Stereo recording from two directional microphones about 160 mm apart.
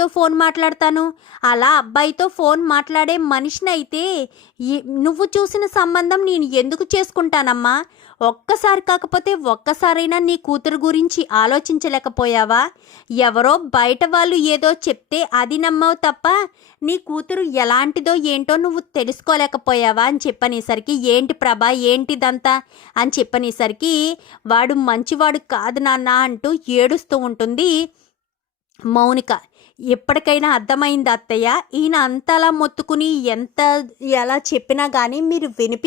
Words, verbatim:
Phone మాట్లాడతాను? అలా అబ్బాయితో ఫోన్ మాట్లాడే మనిషినైతే నువ్వు చూసిన సంబంధం నేను ఎందుకు చేసుకుంటానమ్మా? ఒక్కసారి కాకపోతే ఒక్కసారైనా నీ కూతురు గురించి ఆలోచించలేకపోయావా? ఎవరో బయట వాళ్ళు ఏదో చెప్తే అది నమ్మవు తప్ప నీ కూతురు ఎలాంటిదో ఏంటో నువ్వు తెలుసుకోలేకపోయావా అని చెప్పనేసరికి, ఏంటి ప్రభా ఏంటిదంతా అని చెప్పనేసరికి, వాడు మంచివాడు కాదు నాన్న అంటూ ఏడుస్తూ ఉంటుంది మౌనిక. ఎప్పటికైనా అర్థమైంది అత్తయ్య, ఈయన అంతలా మొత్తుకుని ఎంత ఎలా చెప్పినా కానీ మీరు వినిపి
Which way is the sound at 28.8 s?
40° left (ahead or behind).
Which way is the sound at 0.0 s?
30° left (ahead or behind).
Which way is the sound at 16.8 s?
10° left (ahead or behind).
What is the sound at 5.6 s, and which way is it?
A woman's voice, 20° left (ahead or behind).